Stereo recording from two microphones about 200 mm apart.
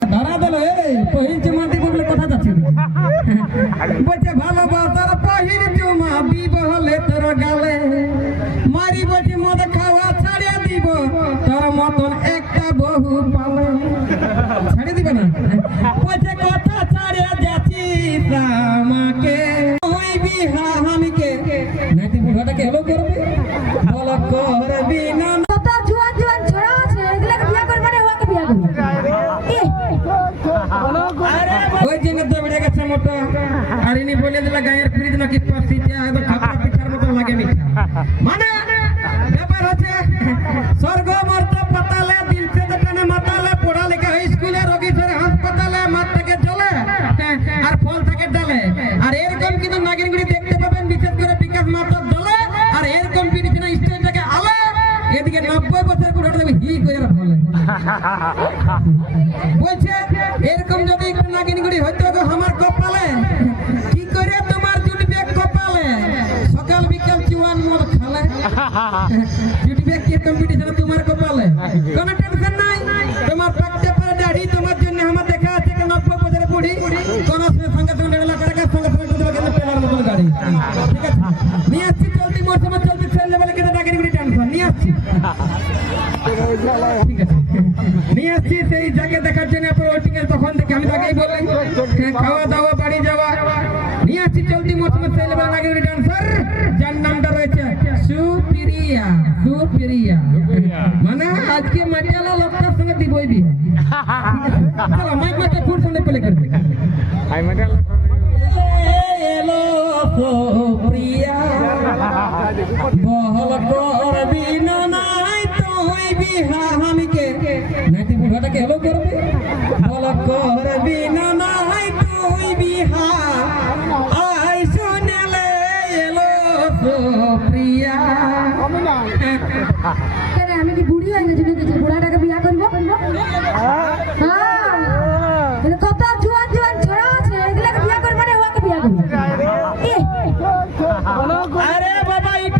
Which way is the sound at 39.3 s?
40° right (ahead or behind).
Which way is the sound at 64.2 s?
45° right (ahead or behind).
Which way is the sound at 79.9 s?
35° right (ahead or behind).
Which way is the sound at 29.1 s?
40° left (ahead or behind).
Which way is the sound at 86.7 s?
40° left (ahead or behind).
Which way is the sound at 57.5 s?
20° left (ahead or behind).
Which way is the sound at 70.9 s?
50° right (ahead or behind).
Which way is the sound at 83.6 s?
40° right (ahead or behind).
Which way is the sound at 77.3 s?
45° right (ahead or behind).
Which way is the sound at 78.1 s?
45° right (ahead or behind).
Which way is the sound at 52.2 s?
55° right (ahead or behind).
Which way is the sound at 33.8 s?
40° right (ahead or behind).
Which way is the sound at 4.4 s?
50° right (ahead or behind).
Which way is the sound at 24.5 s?
50° right (ahead or behind).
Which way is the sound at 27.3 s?
40° right (ahead or behind).